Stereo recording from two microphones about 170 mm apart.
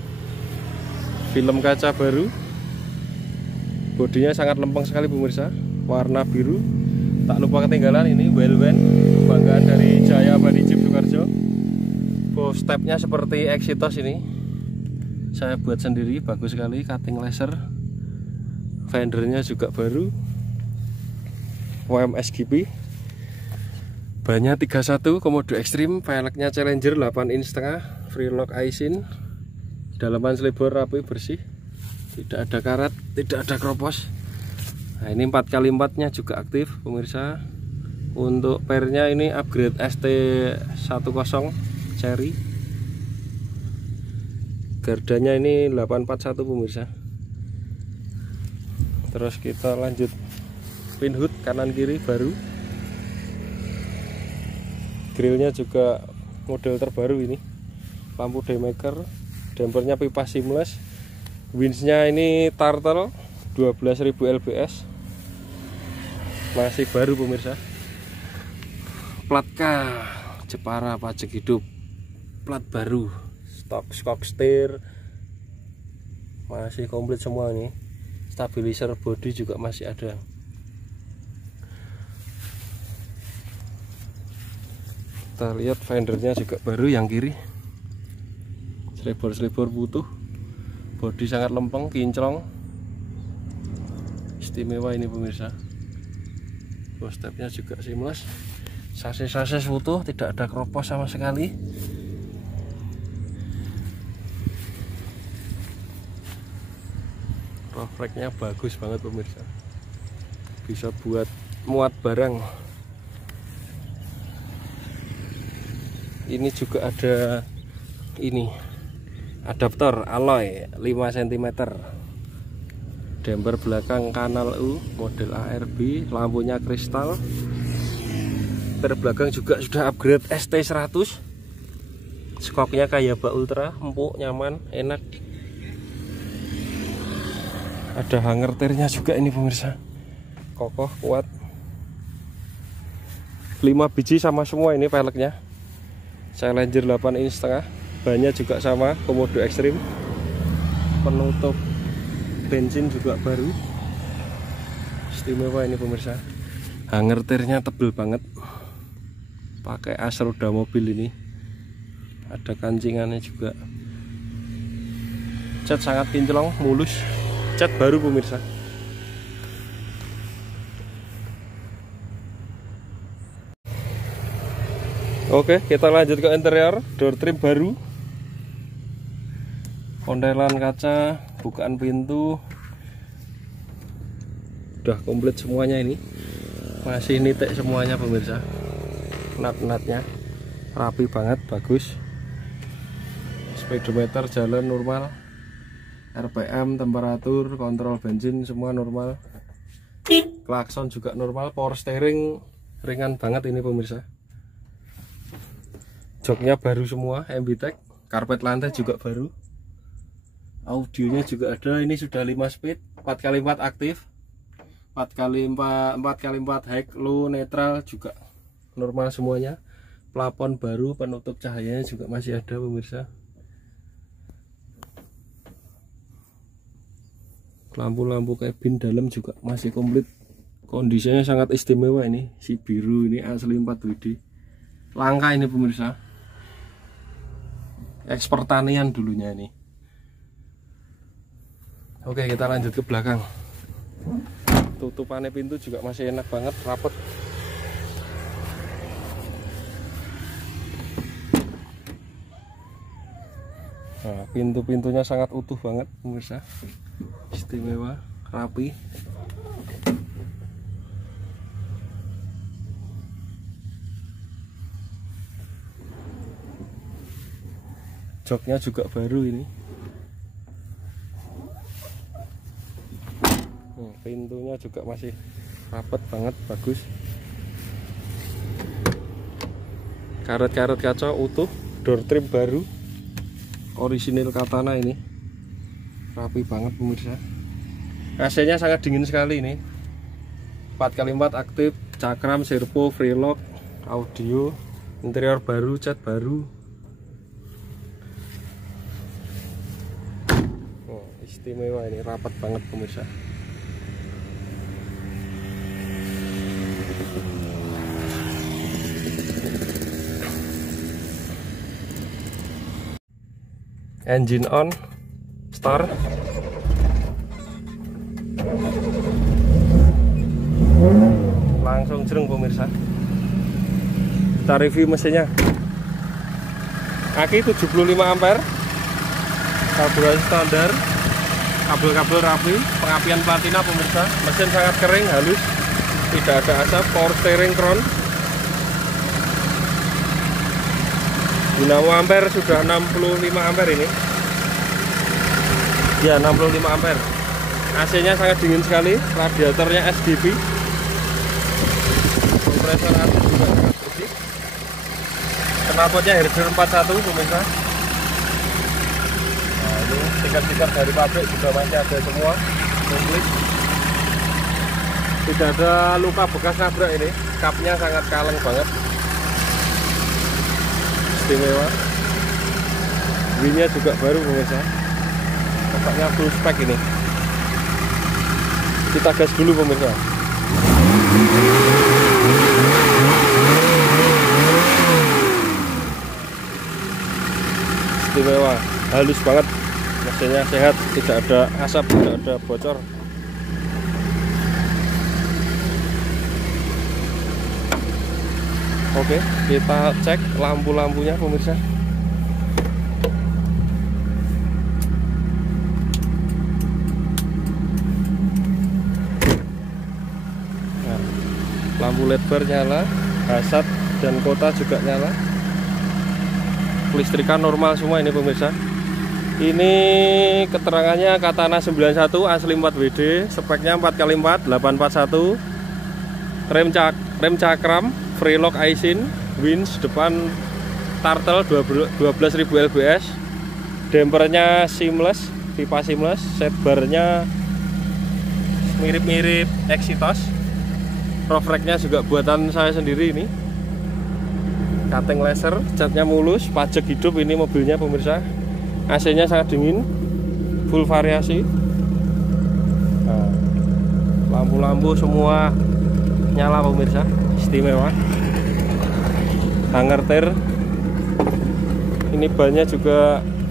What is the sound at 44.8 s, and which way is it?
Speech, centre (ahead or behind).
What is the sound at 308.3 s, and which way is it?
Vehicle, 30° right (ahead or behind).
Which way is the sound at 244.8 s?
Centre (ahead or behind).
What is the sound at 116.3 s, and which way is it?
Speech, centre (ahead or behind).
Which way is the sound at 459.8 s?
5° right (ahead or behind).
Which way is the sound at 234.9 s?
Centre (ahead or behind).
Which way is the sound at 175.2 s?
5° right (ahead or behind).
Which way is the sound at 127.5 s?
15° left (ahead or behind).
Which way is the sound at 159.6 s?
5° left (ahead or behind).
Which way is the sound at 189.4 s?
15° right (ahead or behind).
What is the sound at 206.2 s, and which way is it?
Speech, 10° right (ahead or behind).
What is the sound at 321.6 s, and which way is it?
Speech, 10° left (ahead or behind).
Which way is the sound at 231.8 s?
20° right (ahead or behind).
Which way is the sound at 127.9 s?
40° left (ahead or behind).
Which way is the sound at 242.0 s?
10° left (ahead or behind).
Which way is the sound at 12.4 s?
Centre (ahead or behind).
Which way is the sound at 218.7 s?
10° left (ahead or behind).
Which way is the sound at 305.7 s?
55° left (ahead or behind).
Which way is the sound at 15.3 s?
5° right (ahead or behind).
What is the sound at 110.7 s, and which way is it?
Speech, centre (ahead or behind).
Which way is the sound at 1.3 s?
Centre (ahead or behind).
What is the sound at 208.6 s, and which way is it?
Speech, centre (ahead or behind).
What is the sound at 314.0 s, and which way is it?
Speech, centre (ahead or behind).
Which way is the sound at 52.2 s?
75° right (ahead or behind).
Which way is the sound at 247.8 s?
25° left (ahead or behind).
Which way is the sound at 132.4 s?
Centre (ahead or behind).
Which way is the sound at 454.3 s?
Centre (ahead or behind).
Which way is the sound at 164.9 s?
75° left (ahead or behind).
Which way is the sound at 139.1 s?
5° right (ahead or behind).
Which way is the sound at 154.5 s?
55° left (ahead or behind).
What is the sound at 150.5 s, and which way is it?
Vehicle, 25° left (ahead or behind).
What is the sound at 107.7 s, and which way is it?
Speech, centre (ahead or behind).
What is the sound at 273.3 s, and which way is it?
Speech, centre (ahead or behind).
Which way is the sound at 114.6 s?
40° left (ahead or behind).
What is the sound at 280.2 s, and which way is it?
Speech, centre (ahead or behind).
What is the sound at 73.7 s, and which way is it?
Speech, 15° left (ahead or behind).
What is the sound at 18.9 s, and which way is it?
Speech, centre (ahead or behind).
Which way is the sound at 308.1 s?
10° right (ahead or behind).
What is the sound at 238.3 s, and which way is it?
Speech, 15° right (ahead or behind).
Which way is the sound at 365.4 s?
15° left (ahead or behind).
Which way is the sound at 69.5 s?
10° left (ahead or behind).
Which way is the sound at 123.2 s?
5° left (ahead or behind).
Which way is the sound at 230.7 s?
40° right (ahead or behind).